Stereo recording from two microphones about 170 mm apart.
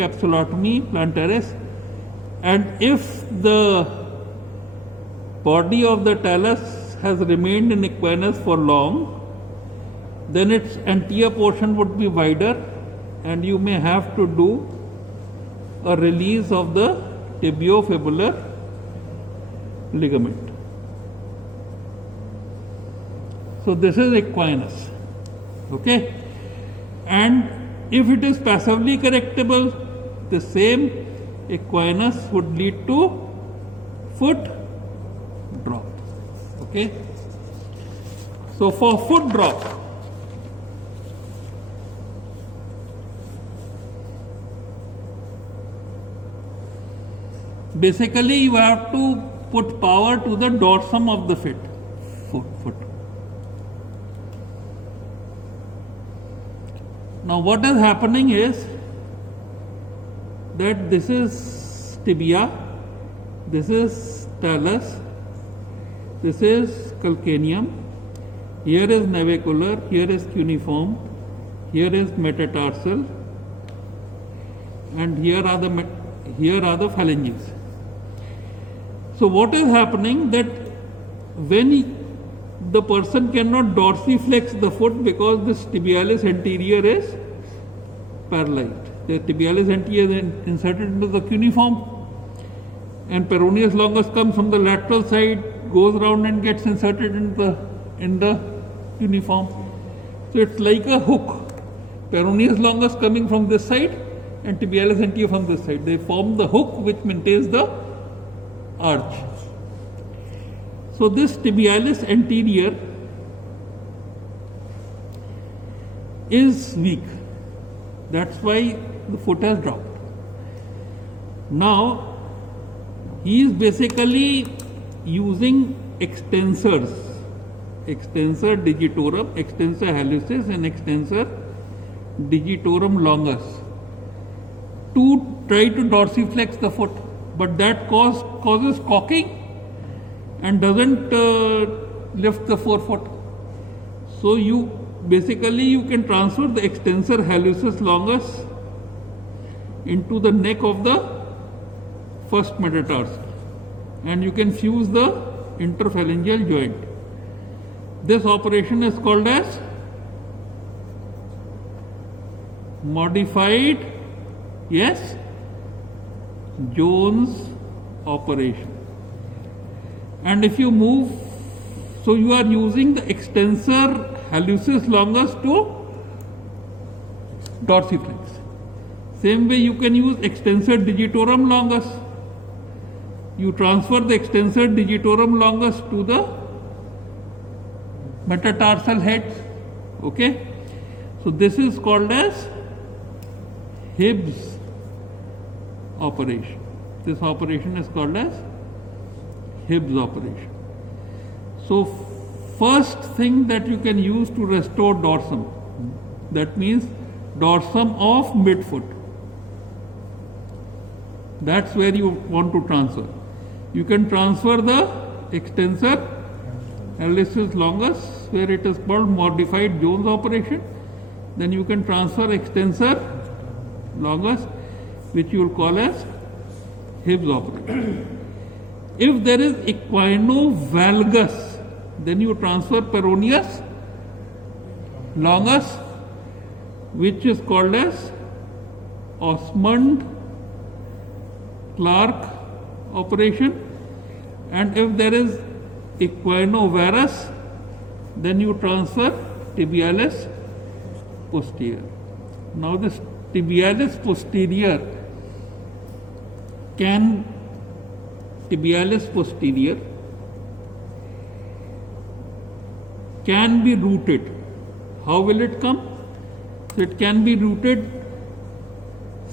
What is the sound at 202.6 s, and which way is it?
A man's voice, 55° right (ahead or behind).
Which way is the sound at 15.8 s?
50° right (ahead or behind).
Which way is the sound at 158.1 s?
55° right (ahead or behind).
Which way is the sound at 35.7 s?
55° right (ahead or behind).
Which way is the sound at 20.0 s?
50° right (ahead or behind).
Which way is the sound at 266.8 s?
60° right (ahead or behind).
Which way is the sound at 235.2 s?
65° right (ahead or behind).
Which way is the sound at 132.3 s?
55° right (ahead or behind).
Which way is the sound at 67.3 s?
55° right (ahead or behind).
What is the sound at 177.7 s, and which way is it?
A man's voice, 60° right (ahead or behind).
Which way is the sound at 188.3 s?
60° right (ahead or behind).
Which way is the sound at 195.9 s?
60° right (ahead or behind).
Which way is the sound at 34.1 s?
50° right (ahead or behind).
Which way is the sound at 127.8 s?
55° right (ahead or behind).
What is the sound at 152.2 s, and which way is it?
A woman's voice, 55° right (ahead or behind).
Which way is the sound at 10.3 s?
45° right (ahead or behind).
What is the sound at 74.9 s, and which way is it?
A man's voice, 55° right (ahead or behind).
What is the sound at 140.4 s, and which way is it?
A man's voice, 55° right (ahead or behind).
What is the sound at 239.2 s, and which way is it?
A man's voice, 60° right (ahead or behind).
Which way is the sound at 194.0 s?
55° right (ahead or behind).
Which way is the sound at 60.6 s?
55° right (ahead or behind).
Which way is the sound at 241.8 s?
60° right (ahead or behind).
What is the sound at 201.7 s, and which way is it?
A man's voice, 55° right (ahead or behind).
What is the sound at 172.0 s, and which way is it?
A man's voice, 55° right (ahead or behind).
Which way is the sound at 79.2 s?
55° right (ahead or behind).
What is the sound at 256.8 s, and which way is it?
A man's voice, 55° right (ahead or behind).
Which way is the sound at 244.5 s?
60° right (ahead or behind).